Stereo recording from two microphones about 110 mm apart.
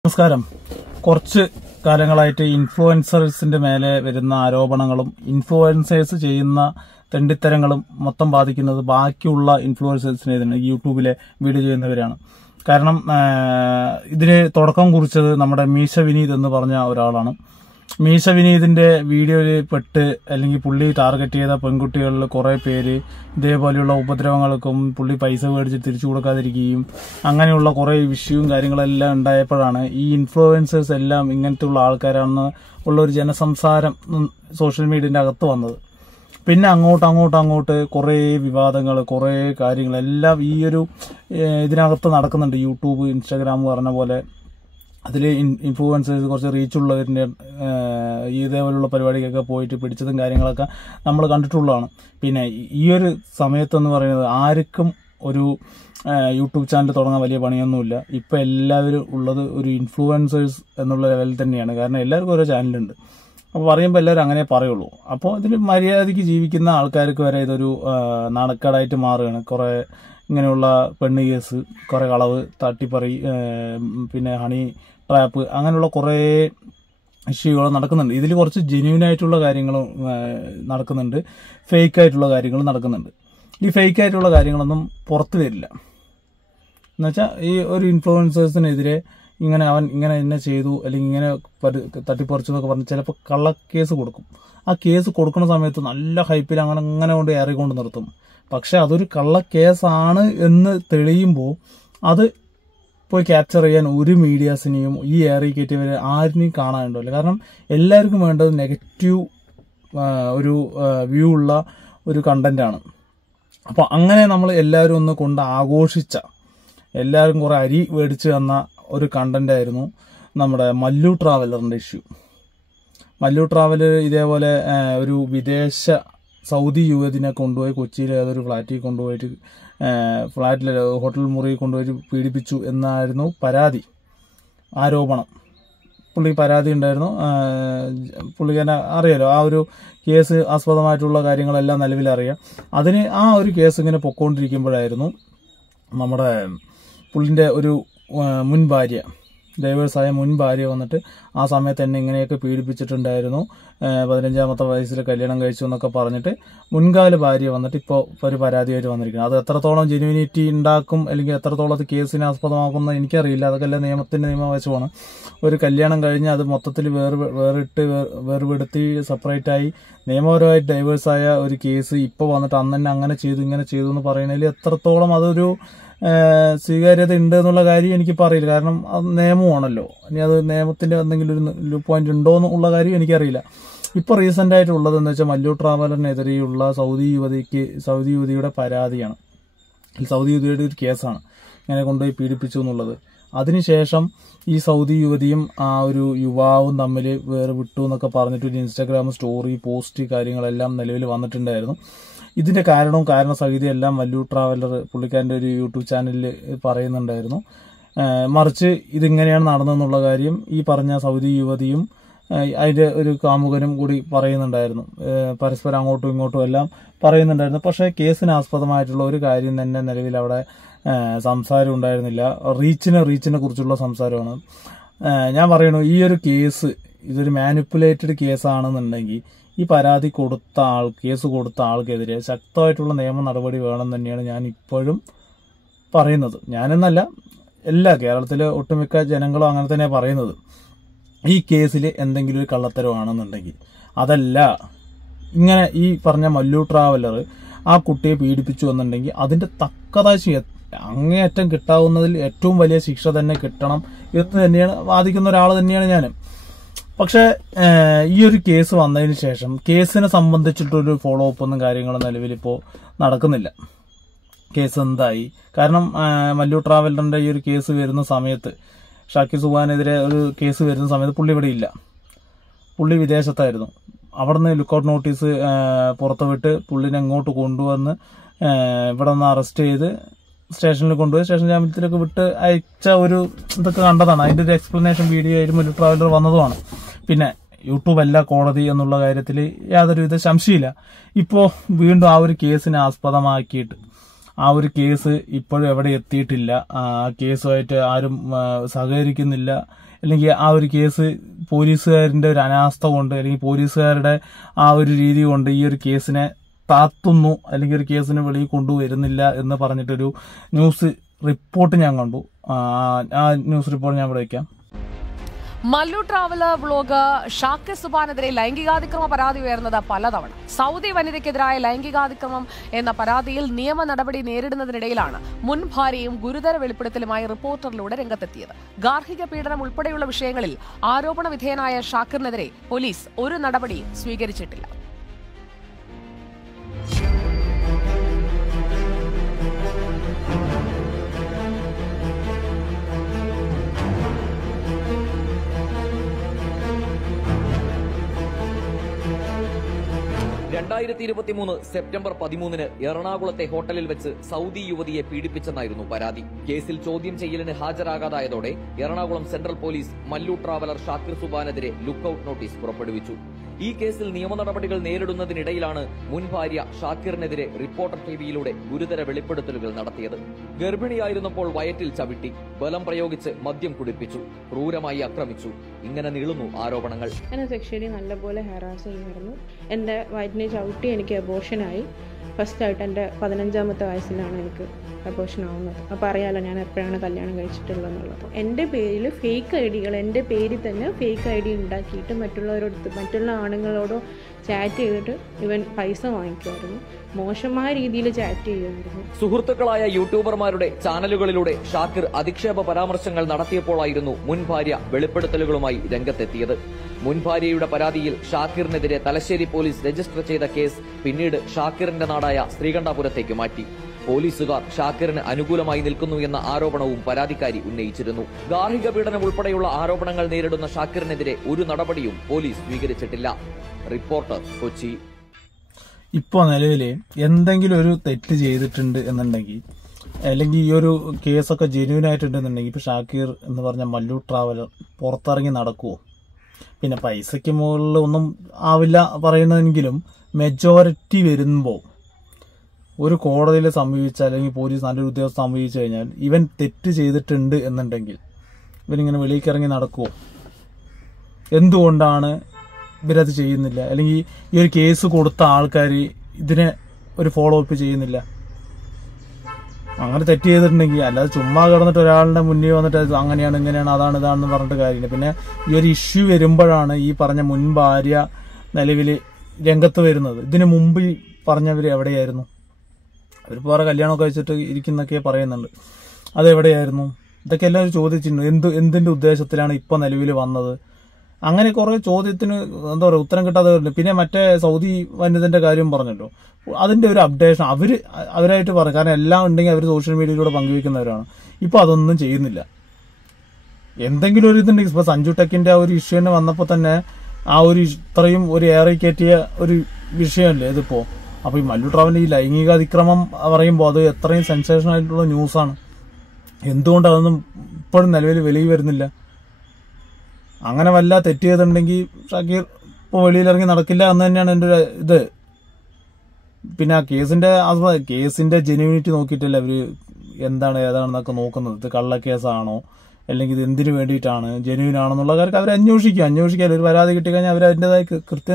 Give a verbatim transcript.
നമസ്കാരം. കുറച്ച് കാലങ്ങളായിട്ട് ഇൻഫ്ലുവൻസേഴ്സിന്റെ മേലെ വരുന്ന ആരോപണങ്ങളും ഇൻഫ്ലുവൻസേഴ്സ് ചെയ്യുന്ന തെണ്ടിത്തരങ്ങളും മൊത്തം ബാധിക്കുന്നത് ബാക്കിയുള്ള ഇൻഫ്ലുവൻസേഴ്സിനെ തന്നെ യൂട്യൂബിലെ വീഡിയോ ചെയ്യുന്നവരാണ്. കാരണം ഇതിന് തുടക്കം കുറിച്ചത് നമ്മുടെ മീശ വിനീത് എന്ന് പറഞ്ഞ ഒരാളാണ്. മീശ വിനീതിന്റെ വീഡിയോയിൽ പെട്ട് അല്ലെങ്കിൽ പുള്ളി ടാർഗറ്റ് ചെയ്ത പെൺകുട്ടികളിൽ കുറെ പേര് ഇതേപോലെയുള്ള ഉപദ്രവങ്ങൾക്കും പുള്ളി പൈസ മേടിച്ച് തിരിച്ചു കൊടുക്കാതിരിക്കുകയും അങ്ങനെയുള്ള കുറെ ഇഷ്യൂവും കാര്യങ്ങളെല്ലാം ഉണ്ടായപ്പോഴാണ് ഈ ഇൻഫ്ലുവൻസേഴ്സ് എല്ലാം ഇങ്ങനത്തെയുള്ള ആൾക്കാരാണെന്ന് ഉള്ള ഒരു ജനസംസാരം സോഷ്യൽ മീഡിയന്റെ അകത്ത് വന്നത്. പിന്നെ അങ്ങോട്ട് അങ്ങോട്ട് അങ്ങോട്ട് കുറേ വിവാദങ്ങൾ, കുറേ കാര്യങ്ങളെല്ലാം ഈ ഒരു ഇതിനകത്ത് നടക്കുന്നുണ്ട്. യൂട്യൂബ്, ഇൻസ്റ്റാഗ്രാം പറഞ്ഞ പോലെ അതിൽ ഇൻഫ്ലുവൻസേഴ്സ് കുറച്ച് റീച്ചുള്ളവരിൻ്റെ ഇതേപോലുള്ള പരിപാടിക്കൊക്കെ പോയിട്ട് പിടിച്ചതും കാര്യങ്ങളൊക്കെ നമ്മൾ കണ്ടിട്ടുള്ളതാണ്. പിന്നെ ഈ ഒരു സമയത്തെന്ന് പറയുന്നത് ആർക്കും ഒരു യൂട്യൂബ് ചാനൽ തുടങ്ങാൻ വലിയ പണിയൊന്നുമില്ല. ഇപ്പം എല്ലാവരും ഉള്ളത് ഒരു ഇൻഫ്ലുവൻസേഴ്സ് എന്നുള്ള ലെവലിൽ തന്നെയാണ്. കാരണം എല്ലാവർക്കും ഓരോ ചാനലുണ്ട്. അപ്പോൾ പറയുമ്പോൾ എല്ലാവരും അങ്ങനെ പറയുള്ളൂ. അപ്പോൾ ഇതിൽ മര്യാദയ്ക്ക് ജീവിക്കുന്ന ആൾക്കാർക്ക് വരെ ഇതൊരു നാണക്കേടായിട്ട് മാറുകയാണ്. കുറേ ഇങ്ങനെയുള്ള പെണ്ണ് കേസ്, കുറേ കളവ്, തട്ടിപ്പറി, പിന്നെ ഹണി ട്രാപ്പ്, അങ്ങനെയുള്ള കുറേ ഇഷ്യൂകൾ നടക്കുന്നുണ്ട്. ഇതിൽ കുറച്ച് ജെന്യൂൻ ആയിട്ടുള്ള കാര്യങ്ങളും നടക്കുന്നുണ്ട്, ഫേക്ക് ആയിട്ടുള്ള കാര്യങ്ങളും നടക്കുന്നുണ്ട്. ഈ ഫേക്ക് ആയിട്ടുള്ള കാര്യങ്ങളൊന്നും പുറത്തു വരില്ല. എന്നുവെച്ചാൽ ഈ ഒരു ഇൻഫ്ലുവൻസേഴ്സിനെതിരെ ഇങ്ങനെ അവൻ ഇങ്ങനെ എന്നെ ചെയ്തു അല്ലെങ്കിൽ ഇങ്ങനെ തട്ടിപ്പറിച്ചു എന്നൊക്കെ പറഞ്ഞ് ചിലപ്പോൾ കള്ളക്കേസ് കൊടുക്കും. ആ കേസ് കൊടുക്കുന്ന സമയത്ത് നല്ല ഹൈപ്പിൽ അങ്ങനെ അങ്ങനെ കൊണ്ട് ഏറിക്കൊണ്ട് നിർത്തും. പക്ഷെ അതൊരു കള്ളക്കേസാണ് എന്ന് തെളിയുമ്പോൾ അത് പോയി ക്യാപ്ചർ ചെയ്യാൻ ഒരു മീഡിയാസിനെയും ഈ ഏറി കയറ്റിയവരെ ആരിനെയും കാണാനുണ്ടല്ലോ. കാരണം എല്ലാവർക്കും വേണ്ടത് നെഗറ്റീവ് ഒരു വ്യൂ ഉള്ള ഒരു കണ്ടന്റാണ്. അപ്പോൾ അങ്ങനെ നമ്മൾ എല്ലാവരും ഒന്ന് കൊണ്ട് ആഘോഷിച്ച, എല്ലാവരും കുറെ അരി മേടിച്ച് തന്ന ഒരു കണ്ടന്റ് ആയിരുന്നു നമ്മുടെ മല്ലു ട്രാവലറിന്റെ ഇഷ്യൂ. മല്ലു ട്രാവലർ ഇതേപോലെ ഒരു വിദേശ സൗദി യുവതിനെ കൊണ്ടുപോയി കൊച്ചിയിലെ ഏതൊരു ഫ്ലാറ്റിൽ കൊണ്ടുപോയിട്ട് ഫ്ലാറ്റിൽ ഹോട്ടൽ മുറിയിൽ കൊണ്ടുപോയി പീഡിപ്പിച്ചു എന്നായിരുന്നു പരാതി, ആരോപണം. പുള്ളി പരാതി ഉണ്ടായിരുന്നു. പുള്ളിക്കാരനെ അറിയാലോ, ആ ഒരു കേസ് ആസ്പദമായിട്ടുള്ള കാര്യങ്ങളെല്ലാം നിലവിൽ അറിയാം. അതിന് ആ ഒരു കേസ് ഇങ്ങനെ പൊക്കോണ്ടിരിക്കുമ്പോഴായിരുന്നു നമ്മുടെ പുള്ളിൻ്റെ ഒരു മുൻ ഭാര്യ, ഡൈവേഴ്സായ മുൻ ഭാര്യ വന്നിട്ട് ആ സമയത്ത് എന്നെ ഇങ്ങനെയൊക്കെ പീഡിപ്പിച്ചിട്ടുണ്ടായിരുന്നു, പതിനഞ്ചാമത്തെ വയസ്സിൽ കല്യാണം കഴിച്ചു എന്നൊക്കെ പറഞ്ഞിട്ട് മുൻകാല ഭാര്യ വന്നിട്ട് ഇപ്പോൾ ഒരു പരാതിയായിട്ട് വന്നിരിക്കുന്നത്. അത് എത്രത്തോളം ജെന്യൂനിറ്റി ഉണ്ടാക്കും അല്ലെങ്കിൽ എത്രത്തോളം അത് കേസിനെ ആസ്പദമാക്കുന്ന എനിക്കറിയില്ല. അതൊക്കെ എല്ലാം നിയമത്തിന്റെ നിയമവശമാണ്. ഒരു കല്യാണം കഴിഞ്ഞ് അത് മൊത്തത്തിൽ വേറെ വേറിട്ട് വേർപെടുത്തി സെപ്പറേറ്റായി നിയമപരമായിട്ട് ഡൈവേഴ്സായ ഒരു കേസ് ഇപ്പോൾ വന്നിട്ട് അന്ന് തന്നെ അങ്ങനെ ചെയ്തു ഇങ്ങനെ ചെയ്തു എന്ന് പറയുന്നതിൽ എത്രത്തോളം അതൊരു സ്വീകാര്യത ഉണ്ട് എന്നുള്ള കാര്യം എനിക്കിപ്പോൾ അറിയില്ല. കാരണം അത് നിയമമാണല്ലോ. ഇനി അത് നിയമത്തിന്റെ എന്തെങ്കിലും ഒരു പോയിന്റ് ഉണ്ടോ എന്നുള്ള കാര്യം എനിക്കറിയില്ല. ഇപ്പോൾ റീസെന്റ് ആയിട്ടുള്ളത് എന്ന് വെച്ചാൽ മല്ലു ട്രാവലറിനെതിരെയുള്ള സൗദി യുവതിക്ക് സൗദി യുവതിയുടെ പരാതിയാണ്, സൗദി യുവതിയുടെ ഒരു കേസാണ് ഇങ്ങനെ കൊണ്ടുപോയി പീഡിപ്പിച്ചു എന്നുള്ളത്. അതിനുശേഷം ഈ സൗദി യുവതിയും ആ ഒരു യുവാവും തമ്മിൽ വേറെ വിട്ടു എന്നൊക്കെ പറഞ്ഞിട്ട് ഒരു ഇൻസ്റ്റാഗ്രാം സ്റ്റോറി പോസ്റ്റ് കാര്യങ്ങളെല്ലാം നിലവിൽ വന്നിട്ടുണ്ടായിരുന്നു. ഇതിന്റെ കാരണവും കാരണസഹിതം എല്ലാം മല്ലു ട്രാവലർ പുള്ളിക്കാരൻ്റെ ഒരു യൂട്യൂബ് ചാനലിൽ പറയുന്നുണ്ടായിരുന്നു. മറിച്ച് ഇതിങ്ങനെയാണ് നടന്നതെന്നുള്ള കാര്യം ഈ പറഞ്ഞ സൗദി യുവതിയും അതിന്റെ ഒരു കാമുകനും കൂടി പറയുന്നുണ്ടായിരുന്നു. പരസ്പരം അങ്ങോട്ടും ഇങ്ങോട്ടും എല്ലാം പറയുന്നുണ്ടായിരുന്നു. പക്ഷേ കേസിന് ആസ്പദമായിട്ടുള്ള ഒരു കാര്യം തന്നെ നിലവിൽ അവിടെ സംസാരം ഉണ്ടായിരുന്നില്ല. റീച്ചിനെ റീച്ചിനെ കുറിച്ചുള്ള സംസാരമാണ്. ഞാൻ പറയണു, ഈ ഒരു കേസ് ഇതൊരു മാനിപ്പുലേറ്റഡ് കേസാണെന്നുണ്ടെങ്കിൽ ഈ പരാതി കൊടുത്ത ആൾ, കേസ് കൊടുത്ത ആൾക്കെതിരെ ശക്തമായിട്ടുള്ള നിയമ നടപടി വേണം തന്നെയാണ് ഞാൻ ഇപ്പോഴും പറയുന്നത്. ഞാനെന്നല്ല, എല്ലാ കേരളത്തിലെ ഒട്ടുമിക്ക ജനങ്ങളും അങ്ങനെ തന്നെ പറയുന്നത്. ഈ കേസിൽ എന്തെങ്കിലും ഒരു കള്ളത്തരമാണെന്നുണ്ടെങ്കിൽ, അതല്ല ഇങ്ങനെ ഈ പറഞ്ഞ മല്ലു ട്രാവലർ ആ കുട്ടിയെ പീഡിപ്പിച്ചു എന്നുണ്ടെങ്കിൽ അതിന്റെ തക്കതാശി അങ്ങേയറ്റം കിട്ടാവുന്നതിൽ ഏറ്റവും വലിയ ശിക്ഷ തന്നെ കിട്ടണം എന്ന് തന്നെയാണ് വാദിക്കുന്ന ഒരാൾ തന്നെയാണ് ഞാൻ. പക്ഷെ ഈ ഒരു കേസ് വന്നതിന് ശേഷം കേസിനെ സംബന്ധിച്ചിട്ടൊരു ഫോളോ അപ്പ് ഒന്നും കാര്യങ്ങളും നിലവിൽ ഇപ്പോൾ നടക്കുന്നില്ല. കേസ് എന്തായി? കാരണം മല്ലു ട്രാവലറിന്റെ ഈ ഒരു കേസ് വരുന്ന സമയത്ത്, ഷാക്കി സുബാനെതിരെ ഒരു കേസ് വരുന്ന സമയത്ത് പുള്ളി ഇവിടെ ഇല്ല. പുള്ളി വിദേശത്തായിരുന്നു. അവിടുന്ന് ലുക്കൌട്ട് നോട്ടീസ് പുറത്തുവിട്ട് പുള്ളിനെ ഇങ്ങോട്ട് കൊണ്ടുവന്ന് ഇവിടെ നിന്ന് അറസ്റ്റ് ചെയ്ത് സ്റ്റേഷനിൽ കൊണ്ടുപോയി സ്റ്റേഷൻ ജാമ്യത്തിലൊക്കെ വിട്ട് അയച്ച ഒരു ഇതൊക്കെ കണ്ടതാണ്. അതിന്റെ ഒരു എക്സ്പ്ലനേഷൻ വീഡിയോ ആയിട്ട് മുല്ലി ട്രാവലർ വന്നതുമാണ്. പിന്നെ യൂട്യൂബ് അല്ല കോടതി എന്നുള്ള കാര്യത്തിൽ യാതൊരുവിധ സംശയമില്ല. ഇപ്പോൾ വീണ്ടും ആ ഒരു കേസിനെ ആസ്പദമാക്കിയിട്ട് ആ ഒരു കേസ് ഇപ്പോഴും എവിടെ എത്തിയിട്ടില്ല, ആ കേസുമായിട്ട് ആരും സഹകരിക്കുന്നില്ല, അല്ലെങ്കിൽ ആ ഒരു കേസ് പോലീസുകാരുടെ ഒരു അനാസ്ഥ കൊണ്ട് അല്ലെങ്കിൽ പോലീസുകാരുടെ ആ ഒരു രീതി കൊണ്ട് ഈ ഒരു കേസിനെ താത്തുന്നു അല്ലെങ്കിൽ ഒരു കേസിനെ വെളിയിൽ കൊണ്ടുവരുന്നില്ല എന്ന് പറഞ്ഞിട്ടൊരു ന്യൂസ് റിപ്പോർട്ട് ഞാൻ കണ്ടു. ആ ന്യൂസ് റിപ്പോർട്ട് ഞാൻ ഇവിടെ വയ്ക്കാം. മല്ലു ട്രാവലർ വ്ലോഗ് ഷാക്കിർ സുബാനെതിരെ ലൈംഗികാതിക്രമ പരാതി ഉയർന്നത് പലതവണ. സൗദി വനിതയ്ക്കെതിരായ ലൈംഗികാതിക്രമം എന്ന പരാതിയിൽ നിയമ നടപടി നേരിടുന്നതിനിടയിലാണ് മുൻ ഭാര്യയും ഗുരുതര വെളിപ്പെടുത്തലുമായി റിപ്പോർട്ടറിലൂടെ രംഗത്തെത്തിയത്. ഗാർഹിക പീഡനം ഉൾപ്പെടെയുള്ള വിഷയങ്ങളിൽ ആരോപണ വിധേയനായ ഷാക്കിറിനെതിരെ പോലീസ് ഒരു നടപടിയും സ്വീകരിച്ചിട്ടില്ല. രണ്ടായിരത്തി ഇരുപത്തിമൂന്ന് സെപ്റ്റംബർ പതിമൂന്നിന് എറണാകുളത്തെ ഹോട്ടലിൽ വെച്ച് സൗദി യുവതിയെ പീഡിപ്പിച്ചെന്നായിരുന്നു പരാതി. കേസിൽ ചോദ്യം ചെയ്യലിന് ഹാജരാകാതായതോടെ Ernakulam central police Mallu traveller Shakir സുബാനെതിരെ lookout notice പുറപ്പെടുവിച്ചു. ഈ കേസിൽ നിയമ നടപടികൾ നേരിടുന്നതിനിടയിലാണ് മുൻ ഭാര്യ ഷാക്കിറിനെതിരെ റിപ്പോർട്ടർ ടിവിയിലൂടെ ഗുരുതര വെളിപ്പെടുത്തലുകൾ നടത്തിയത്. ഗർഭിണിയായിരുന്നപ്പോൾ വയറ്റിൽ ചവിട്ടി, ബലം പ്രയോഗിച്ച് മദ്യം കുടിപ്പിച്ചു, ക്രൂരമായി ആക്രമിച്ചു. ഇങ്ങനെ നീളുന്നു ആരോപണങ്ങൾ. എന്നെ സെക്ഷലി നല്ലപോലെ ഹറാസ് ചെയ്യുമായിരുന്നു. എന്റെ വയറ്റിനെ ചവിട്ടി എനിക്ക് അബോർഷനായി. ഫസ്റ്റ് ആയിട്ട് എന്റെ പതിനഞ്ചാമത്തെ വയസ്സിലാണ് എനിക്ക് അബോർഷൻ ആവുന്നത്. അപ്പോൾ അറിയാലോ ഞാൻ എപ്പോഴാണ് കല്യാണം കഴിച്ചിട്ടുള്ളതെന്നുള്ളത്. എൻ്റെ പേരിൽ ഫേക്ക് ഐ ഡികൾ എൻ്റെ പേരിൽ തന്നെ ഫേക്ക് ഐ ഡി ഉണ്ടാക്കിയിട്ട് മറ്റുള്ളവരോട് മറ്റുള്ള ആണുങ്ങളോടോ ചാറ്റ് ചെയ്തിട്ട് ഇവൻ പൈസ വാങ്ങിക്കുമായിരുന്നു. മോശമായ രീതിയിൽ ചാറ്റ് ചെയ്യുമായിരുന്നു. സുഹൃത്തുക്കളായ യൂട്യൂബർമാരുടെ ചാനലുകളിലൂടെ ഷാക്കിർ അധിക്ഷേപ പരാമർശങ്ങൾ നടത്തിയപ്പോഴായിരുന്നു മുൻ ഭാര്യ വെളിപ്പെടുത്തലുകളുമായി രംഗത്തെത്തിയത്. മുൻ ഭാര്യയുടെ പരാതിയിൽ ഷാക്കിറിനെതിരെ തലശ്ശേരി പോലീസ് രജിസ്റ്റർ ചെയ്ത കേസ് പിന്നീട് ഷാക്കിറിന്റെ നാടായ ശ്രീകണ്ഠപുരത്തേക്ക് മാറ്റി. പോലീസുകാർ ഷാക്കിറിന് അനുകൂലമായി നിൽക്കുന്നു എന്ന ആരോപണവും പരാതിക്കാരി ഉന്നയിച്ചിരുന്നു. ഗാർഹിക പീഡനം ഉൾപ്പെടെയുള്ള ആരോപണങ്ങൾ നേരിടുന്ന ഷാക്കിറിനെതിരെ ഒരു നടപടിയും പോലീസ് സ്വീകരിച്ചിട്ടില്ല. റിപ്പോർട്ടർ, കൊച്ചി. ഇപ്പോ നിലവില് എന്തെങ്കിലും ഒരു തെറ്റ് ചെയ്തിട്ടുണ്ട് എന്നുണ്ടെങ്കിൽ അല്ലെങ്കിൽ ഈ ഒരു കേസൊക്കെ ജെന്യൂൻ ആയിട്ടുണ്ടെന്നുണ്ടെങ്കിൽ ഇപ്പൊ ഷാക്കിർ എന്ന് പറഞ്ഞ മല്ലു ട്രാവലർ പുറത്തിറങ്ങി നടക്കുവോ? പിന്നെ പൈസയ്ക്ക് മുകളിൽ ഒന്നും ആവില്ല പറയുന്നതെങ്കിലും മെജോറിറ്റി വരുമ്പോൾ ഒരു കോടതിയിൽ സംഭവിച്ചാൽ അല്ലെങ്കിൽ പോലീസ് നല്ലൊരു ഉദ്യോഗസ്ഥ സംഭവിച്ചു കഴിഞ്ഞാൽ ഇവൻ തെറ്റ് ചെയ്തിട്ടുണ്ട് എന്നുണ്ടെങ്കിൽ ഇവനിങ്ങനെ വെളിയിലേക്ക് ഇറങ്ങി നടക്കുമോ? എന്തുകൊണ്ടാണ് ഇവരത് ചെയ്യുന്നില്ല? അല്ലെങ്കിൽ ഈ ഒരു കേസ് കൊടുത്ത ആൾക്കാർ ഇതിനെ ഒരു ഫോളോ അപ്പ് ചെയ്യുന്നില്ല? അങ്ങനെ തെറ്റ് ചെയ്തിട്ടുണ്ടെങ്കിൽ അല്ലാതെ ചുമ്മാ കിടന്നിട്ട് ഒരാളുടെ മുന്നിൽ വന്നിട്ട് അങ്ങനെയാണ് ഇങ്ങനെയാണ് അതാണ് ഇതാണെന്ന് പറഞ്ഞിട്ട് കാര്യമില്ല. പിന്നെ ഈ ഒരു ഇഷ്യൂ വരുമ്പോഴാണ് ഈ പറഞ്ഞ മുൻ ഭാര്യ നിലവിൽ രംഗത്ത് വരുന്നത്. ഇതിനു മുമ്പ് പറഞ്ഞവർ എവിടെയായിരുന്നു? അവരിപ്പോൾ വേറെ കല്യാണമൊക്കെ കഴിച്ചിട്ട് ഇരിക്കുന്നൊക്കെ പറയുന്നുണ്ട്. അതെവിടെയായിരുന്നു? ഇതൊക്കെ എല്ലാവരും ചോദിച്ചിട്ടുണ്ട്. എന്ത് എന്തിന്റെ ഉദ്ദേശത്തിലാണ് ഇപ്പൊ നിലവിൽ വന്നത്? അങ്ങനെ കുറെ ചോദ്യത്തിന് എന്താ പറയുക ഉത്തരം കിട്ടാതെ വരുന്നുണ്ട്. പിന്നെ മറ്റേ സൗദി വനിതന്റെ കാര്യം പറഞ്ഞല്ലോ, അതിന്റെ ഒരു അപ്ഡേഷൻ അവര് അവരായിട്ട് പറഞ്ഞു. കാരണം എല്ലാം ഉണ്ടെങ്കിൽ അവർ സോഷ്യൽ മീഡിയയിലൂടെ പങ്കുവെക്കുന്നവരാണ്. ഇപ്പൊ അതൊന്നും ചെയ്യുന്നില്ല. എന്തെങ്കിലും ഒരു ഇതുണ്ടെങ്കിൽ ഇപ്പൊ സഞ്ജു ടെക്കിന്റെ ആ ഒരു ഇഷ്യൂ തന്നെ വന്നപ്പോ തന്നെ ആ ഒരു ഇത്രയും ഒരു ഏറെ കയറ്റിയ ഒരു വിഷയമല്ലേ ഇതിപ്പോ. അപ്പൊ ഈ മല്ലു ട്രാവലിന്റെ ഈ ലൈംഗിക അതിക്രമം പറയുമ്പോൾ അത് എത്രയും സെൻസേഷൻ ആയിട്ടുള്ള ന്യൂസാണ്. എന്തുകൊണ്ട് അതൊന്നും ഇപ്പോഴും നിലവിൽ വെളിയിൽ വരുന്നില്ല? അങ്ങനെ വല്ല തെറ്റ് ചെയ്തിട്ടുണ്ടെങ്കിൽ ഷാക്കിർ ഇപ്പോൾ വെളിയിലിറങ്ങി നടക്കില്ല എന്ന് തന്നെയാണ് എൻ്റെ ഒരു ഇത്. പിന്നെ ആ കേസിന്റെ കേസിന്റെ ജെന്യൂനിറ്റി നോക്കിയിട്ടല്ല അവര് എന്താണ് ഏതാണെന്നൊക്കെ നോക്കുന്നത്. ഇത് കള്ളക്കേസാണോ അല്ലെങ്കിൽ ഇത് എന്തിനു വേണ്ടിയിട്ടാണ്, ജെന്യൂൻ ആണെന്നുള്ള കാര്യം അവർ അന്വേഷിക്കുക അന്വേഷിക്കാൻ ഒരു പരാതി കിട്ടിക്കഴിഞ്ഞാൽ അവർ അതിൻ്റെതായ കൃത്യം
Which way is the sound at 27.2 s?
15° left (ahead or behind).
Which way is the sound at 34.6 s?
25° left (ahead or behind).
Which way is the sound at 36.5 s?
20° left (ahead or behind).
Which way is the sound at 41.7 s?
30° left (ahead or behind).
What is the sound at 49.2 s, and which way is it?
A man's voice, 20° left (ahead or behind).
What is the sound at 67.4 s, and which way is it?
A man's voice, 20° left (ahead or behind).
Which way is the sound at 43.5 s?
20° left (ahead or behind).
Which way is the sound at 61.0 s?
25° left (ahead or behind).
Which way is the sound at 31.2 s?
20° left (ahead or behind).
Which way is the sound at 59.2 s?
40° right (ahead or behind).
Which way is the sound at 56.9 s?
25° left (ahead or behind).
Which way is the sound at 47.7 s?
25° left (ahead or behind).